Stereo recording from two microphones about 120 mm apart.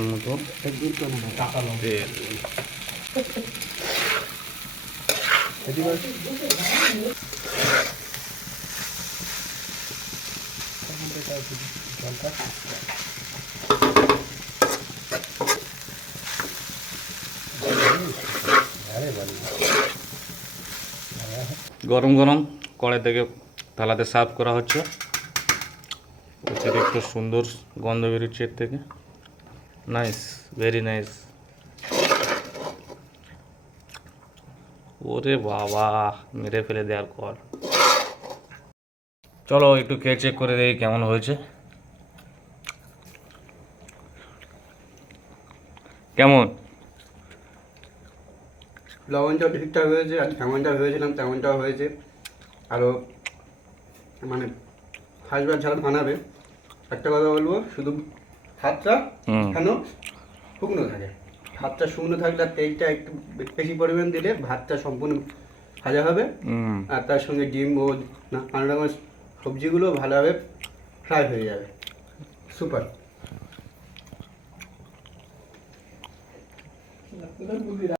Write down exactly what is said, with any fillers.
মতো তেল গরম গরম কড়াই থেকে থালাতে সার্ভ করা হচ্ছে। একটু সুন্দর গন্ধ বেরোচ্ছে এর থেকে। Nice, very nice. ওরে বাবা, মেরে ফেলে দেওয়ার পর চলো একটু খেয়ে চেক করে দেখি কেমন হয়েছে। কেমন লবণটাও ঠিকঠাক হয়েছে, আর যেমনটা ভেবেছিলাম তেমনটাও হয়েছে। আরও মানে হাঁসবার ঝাল বানাবে, একটা কথা বলবো, শুধু হাতটা কেন শুকনো থাকে, ভাতটা শুকনো থাকলে তেলটা একটু বেশি পরিমাণ দিলে ভাতটা সম্পূর্ণ ভাজা হবে, আর তার সঙ্গে ডিম ও নানা রকম সবজিগুলো ভালোভাবে ফ্রাই হয়ে যাবে। সুপার।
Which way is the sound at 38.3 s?
25° right (ahead or behind).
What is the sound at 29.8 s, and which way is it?
Speech, 5° left (ahead or behind).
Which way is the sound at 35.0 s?
5° left (ahead or behind).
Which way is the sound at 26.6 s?
Centre (ahead or behind).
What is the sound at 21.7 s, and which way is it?
Speech, 15° left (ahead or behind).